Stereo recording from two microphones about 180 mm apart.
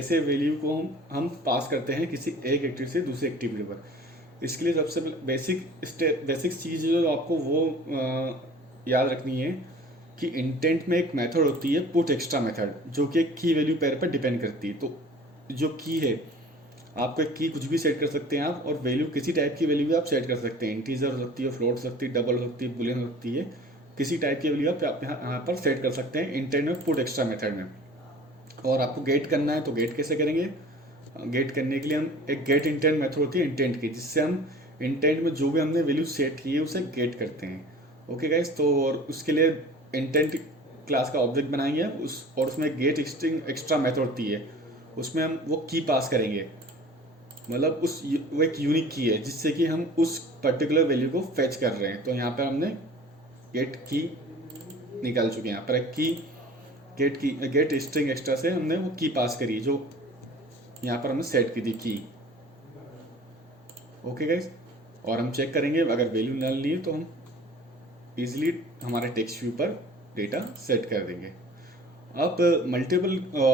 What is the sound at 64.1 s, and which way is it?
Speech, 55° right (ahead or behind).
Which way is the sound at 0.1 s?
60° right (ahead or behind).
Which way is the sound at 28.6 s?
55° right (ahead or behind).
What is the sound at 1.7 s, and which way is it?
Speech, 55° right (ahead or behind).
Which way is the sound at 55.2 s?
55° right (ahead or behind).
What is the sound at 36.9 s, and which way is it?
Speech, 55° right (ahead or behind).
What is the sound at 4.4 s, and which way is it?
Speech, 55° right (ahead or behind).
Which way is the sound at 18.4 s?
55° right (ahead or behind).